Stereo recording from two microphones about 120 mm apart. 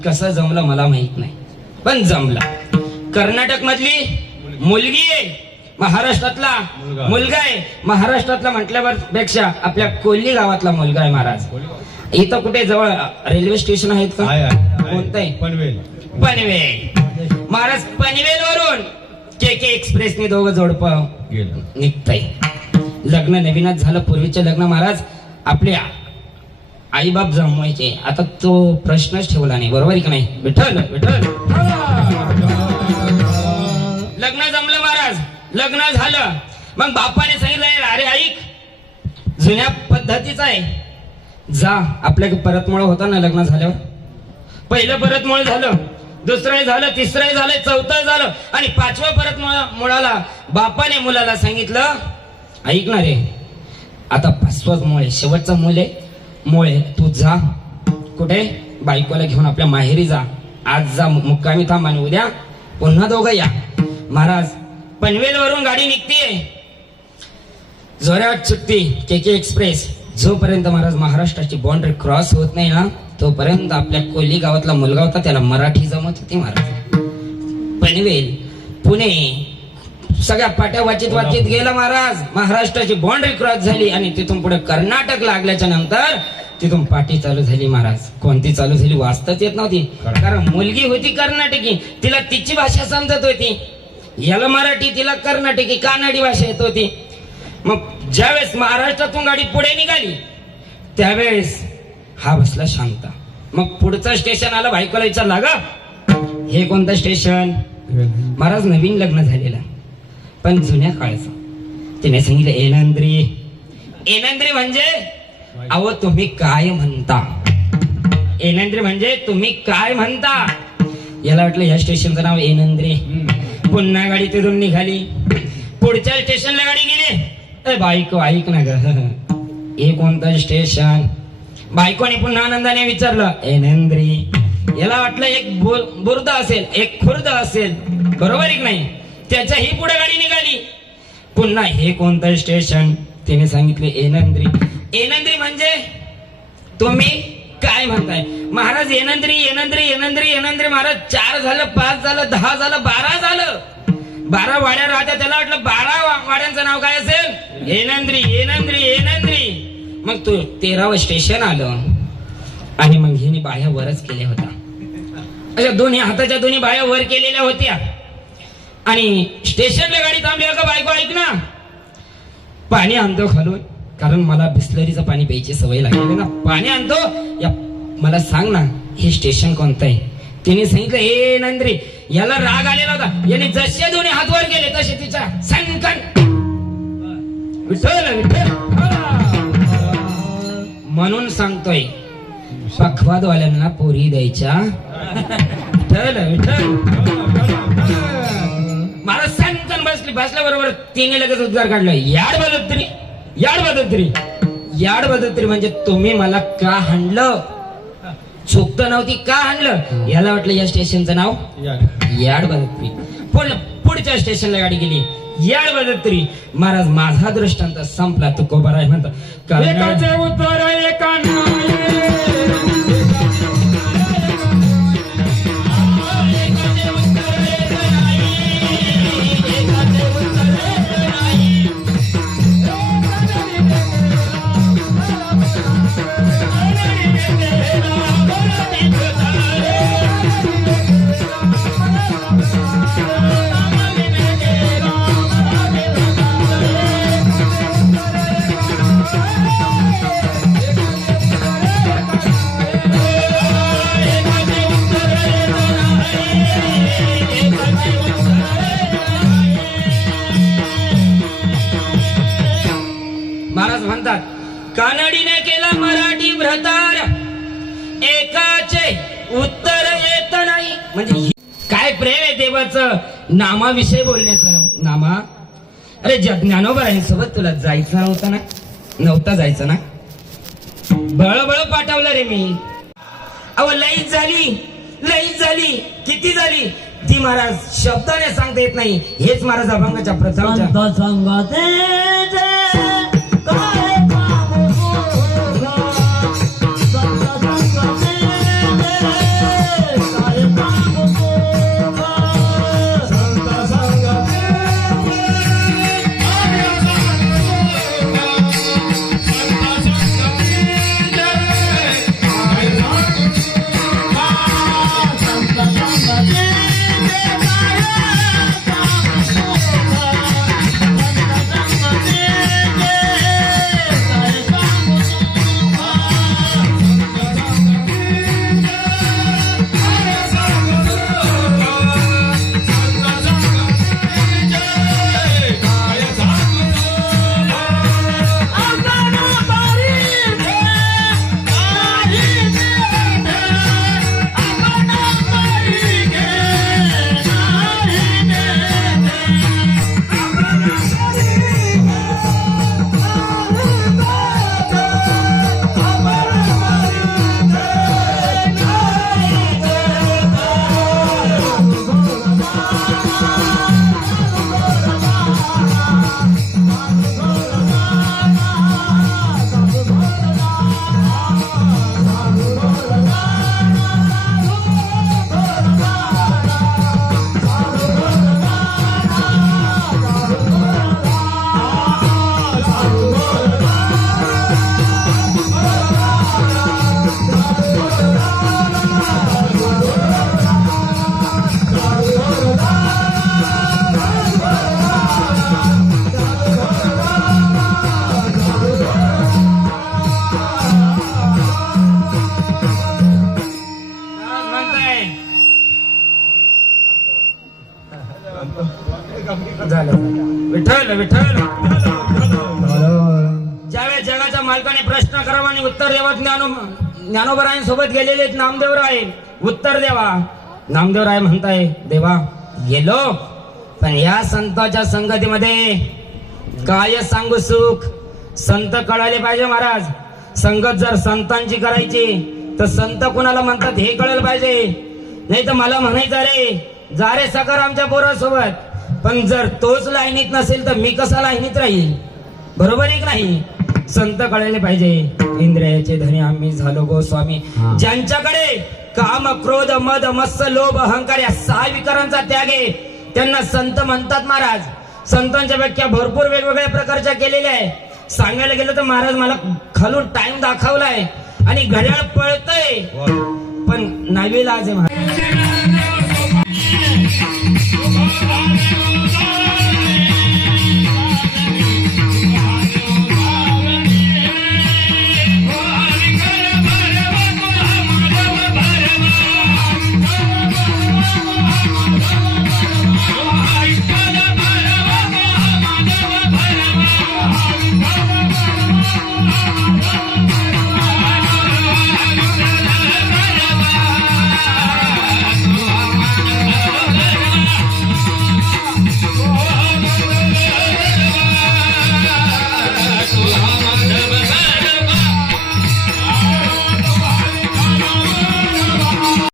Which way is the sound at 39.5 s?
10° left (ahead or behind).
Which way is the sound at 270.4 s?
15° left (ahead or behind).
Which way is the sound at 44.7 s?
5° left (ahead or behind).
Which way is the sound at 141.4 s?
10° left (ahead or behind).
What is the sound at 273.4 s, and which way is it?
A man's voice, 5° left (ahead or behind).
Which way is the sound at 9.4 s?
15° left (ahead or behind).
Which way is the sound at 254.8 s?
10° left (ahead or behind).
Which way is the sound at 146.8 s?
10° left (ahead or behind).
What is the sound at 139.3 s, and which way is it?
A man's voice, 10° left (ahead or behind).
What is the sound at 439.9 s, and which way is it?
A man's voice, 25° left (ahead or behind).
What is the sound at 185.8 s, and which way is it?
Music, 5° left (ahead or behind).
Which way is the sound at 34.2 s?
Centre (ahead or behind).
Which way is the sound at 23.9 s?
5° left (ahead or behind).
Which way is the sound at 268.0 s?
10° left (ahead or behind).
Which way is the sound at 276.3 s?
Centre (ahead or behind).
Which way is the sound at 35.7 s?
Centre (ahead or behind).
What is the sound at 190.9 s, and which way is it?
A man's voice, 10° left (ahead or behind).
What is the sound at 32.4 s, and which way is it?
Music, 5° left (ahead or behind).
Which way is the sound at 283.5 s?
15° left (ahead or behind).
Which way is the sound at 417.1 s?
25° left (ahead or behind).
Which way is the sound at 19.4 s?
5° left (ahead or behind).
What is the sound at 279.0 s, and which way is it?
A man's voice, 10° left (ahead or behind).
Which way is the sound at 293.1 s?
25° left (ahead or behind).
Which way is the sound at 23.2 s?
5° right (ahead or behind).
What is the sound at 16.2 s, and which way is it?
Speech, 15° left (ahead or behind).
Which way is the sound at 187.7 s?
15° left (ahead or behind).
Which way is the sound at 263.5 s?
15° left (ahead or behind).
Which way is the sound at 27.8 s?
5° left (ahead or behind).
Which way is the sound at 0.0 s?
Centre (ahead or behind).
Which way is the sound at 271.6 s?
Centre (ahead or behind).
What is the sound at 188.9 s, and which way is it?
Music, 15° left (ahead or behind).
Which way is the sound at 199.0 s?
10° left (ahead or behind).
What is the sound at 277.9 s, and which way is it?
Speech, 25° right (ahead or behind).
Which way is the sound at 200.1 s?
10° left (ahead or behind).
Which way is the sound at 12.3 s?
15° left (ahead or behind).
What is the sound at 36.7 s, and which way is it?
A man's voice, 15° left (ahead or behind).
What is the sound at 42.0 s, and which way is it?
A man's voice, 15° left (ahead or behind).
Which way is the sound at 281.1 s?
10° left (ahead or behind).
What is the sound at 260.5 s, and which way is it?
Music, centre (ahead or behind).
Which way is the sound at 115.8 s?
15° left (ahead or behind).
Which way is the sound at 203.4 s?
10° left (ahead or behind).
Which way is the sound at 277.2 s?
15° right (ahead or behind).